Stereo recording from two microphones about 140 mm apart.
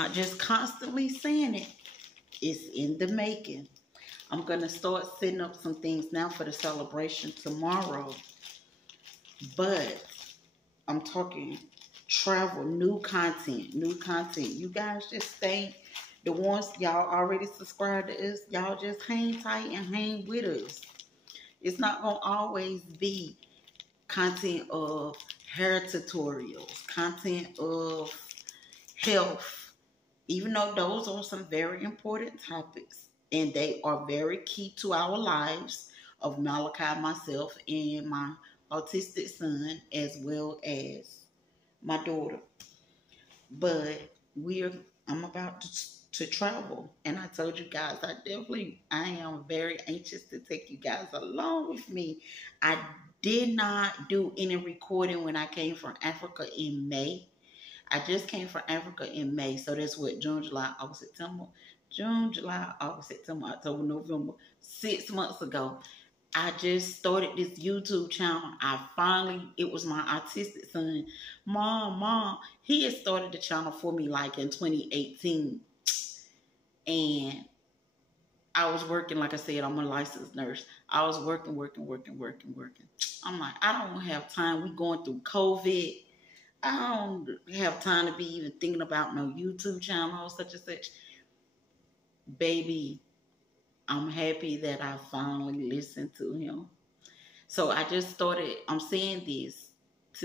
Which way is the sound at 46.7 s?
5° left (ahead or behind).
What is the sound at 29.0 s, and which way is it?
Speech, 10° left (ahead or behind).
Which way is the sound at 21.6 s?
10° left (ahead or behind).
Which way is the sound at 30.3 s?
5° left (ahead or behind).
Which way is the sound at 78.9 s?
5° left (ahead or behind).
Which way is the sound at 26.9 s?
5° left (ahead or behind).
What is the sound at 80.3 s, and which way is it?
Speech, 5° left (ahead or behind).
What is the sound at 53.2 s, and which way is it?
Speech, 10° left (ahead or behind).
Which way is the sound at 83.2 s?
5° left (ahead or behind).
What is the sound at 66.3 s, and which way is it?
Speech, centre (ahead or behind).